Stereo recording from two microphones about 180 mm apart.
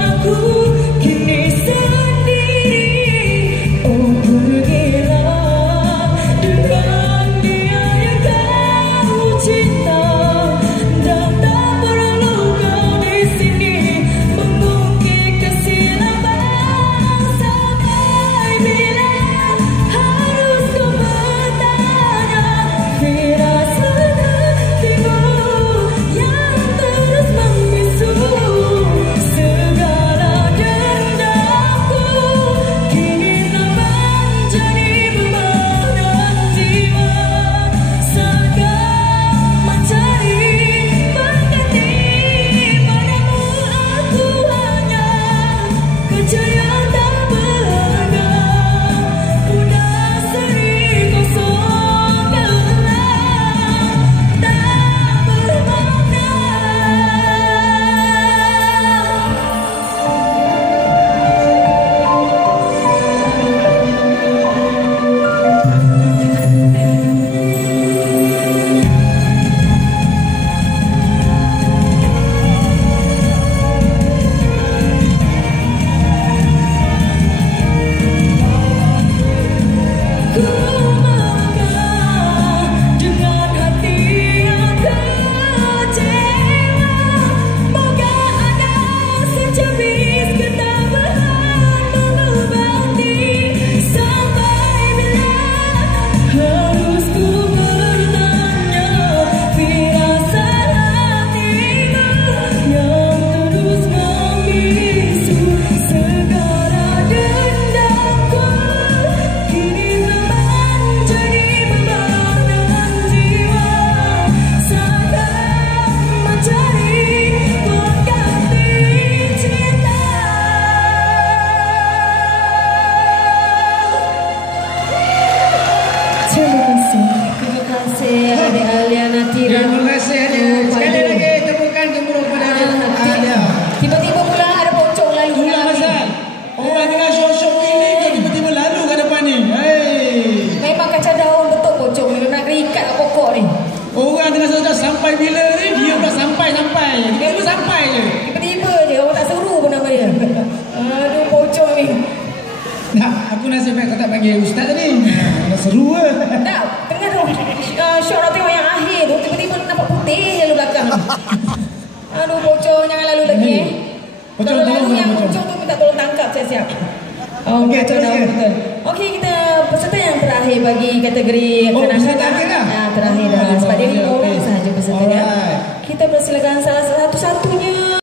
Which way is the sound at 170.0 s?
30° left (ahead or behind).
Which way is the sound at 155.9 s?
30° left (ahead or behind).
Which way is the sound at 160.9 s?
15° left (ahead or behind).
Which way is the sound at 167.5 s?
30° left (ahead or behind).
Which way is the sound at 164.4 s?
25° left (ahead or behind).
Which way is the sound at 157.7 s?
30° left (ahead or behind).